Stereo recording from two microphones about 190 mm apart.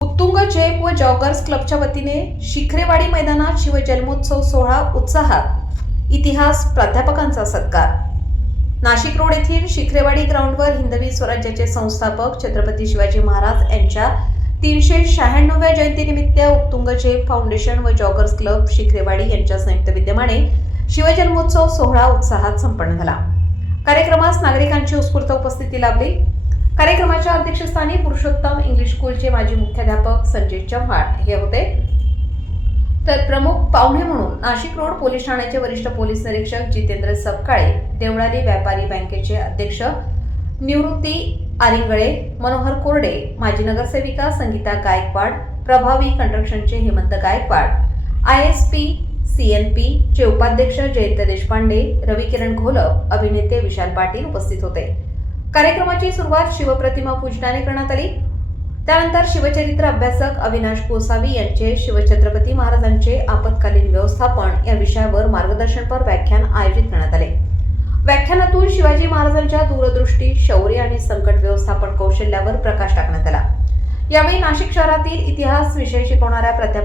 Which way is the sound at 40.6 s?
10° left (ahead or behind).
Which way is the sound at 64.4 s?
10° left (ahead or behind).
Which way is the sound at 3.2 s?
15° left (ahead or behind).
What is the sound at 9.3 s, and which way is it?
A woman's voice, 15° left (ahead or behind).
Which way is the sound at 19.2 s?
15° left (ahead or behind).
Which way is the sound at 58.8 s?
10° left (ahead or behind).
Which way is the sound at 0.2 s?
15° left (ahead or behind).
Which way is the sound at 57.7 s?
10° left (ahead or behind).